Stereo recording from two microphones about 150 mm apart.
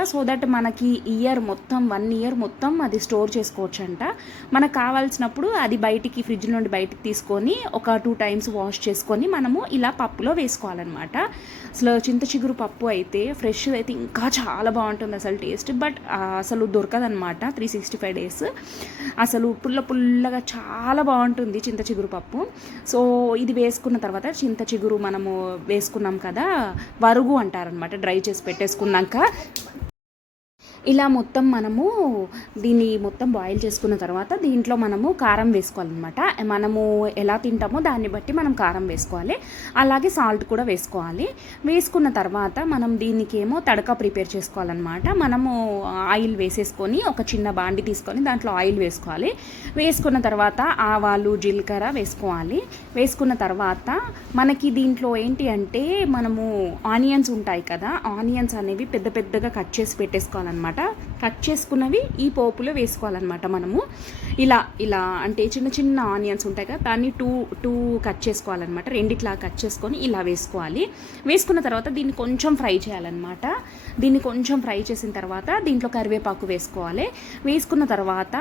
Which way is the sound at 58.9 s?
15° left (ahead or behind).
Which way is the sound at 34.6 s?
5° left (ahead or behind).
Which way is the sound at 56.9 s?
10° left (ahead or behind).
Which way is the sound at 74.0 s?
10° left (ahead or behind).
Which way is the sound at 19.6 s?
10° left (ahead or behind).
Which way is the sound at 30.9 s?
15° left (ahead or behind).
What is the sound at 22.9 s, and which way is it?
A woman's voice, 10° left (ahead or behind).